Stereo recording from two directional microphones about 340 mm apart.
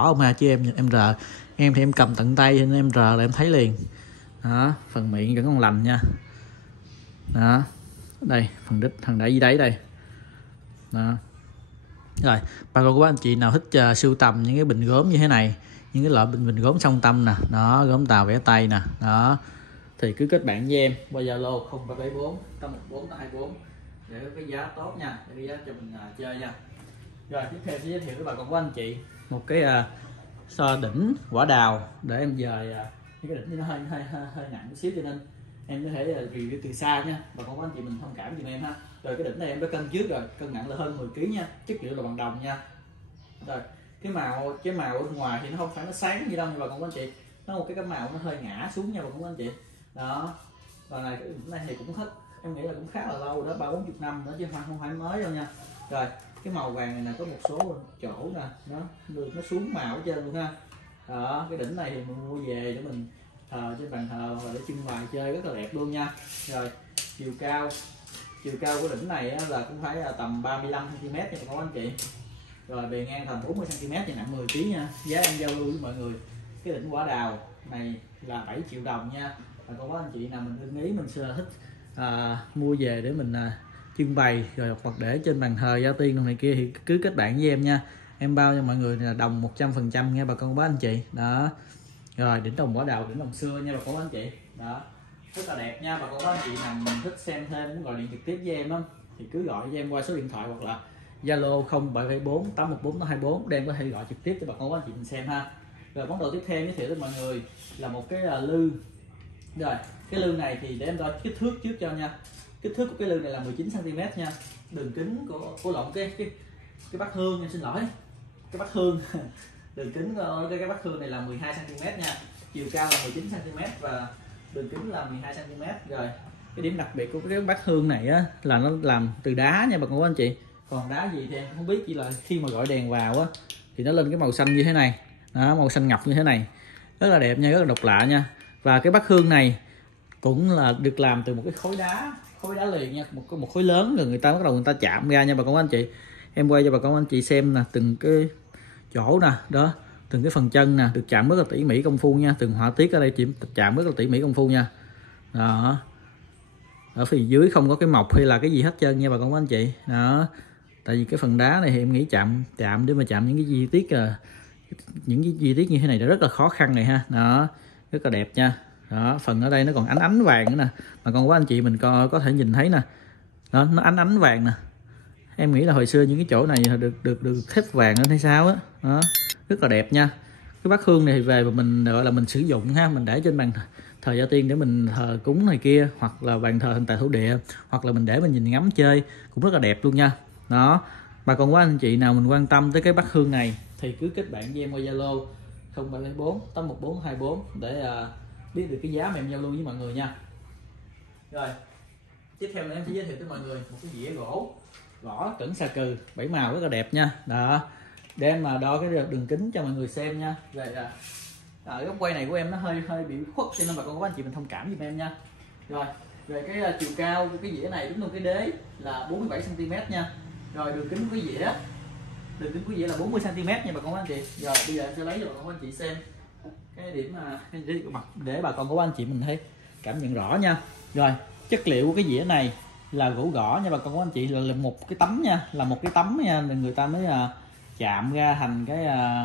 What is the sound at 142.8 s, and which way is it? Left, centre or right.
Speech, centre.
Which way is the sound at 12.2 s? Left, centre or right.
Left.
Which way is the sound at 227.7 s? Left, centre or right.
Centre.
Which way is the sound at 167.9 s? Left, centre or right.
Left.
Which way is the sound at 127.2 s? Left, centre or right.
Left.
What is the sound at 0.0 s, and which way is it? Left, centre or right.
Speech, left.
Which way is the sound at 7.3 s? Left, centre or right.
Left.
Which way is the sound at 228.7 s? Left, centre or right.
Centre.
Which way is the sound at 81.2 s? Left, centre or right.
Left.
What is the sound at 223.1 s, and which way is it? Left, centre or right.
Speech, centre.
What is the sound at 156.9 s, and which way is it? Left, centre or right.
A man's voice, left.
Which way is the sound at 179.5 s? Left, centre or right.
Left.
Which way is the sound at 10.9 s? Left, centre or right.
Left.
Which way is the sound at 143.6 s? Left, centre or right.
Left.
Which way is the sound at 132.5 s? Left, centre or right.
Left.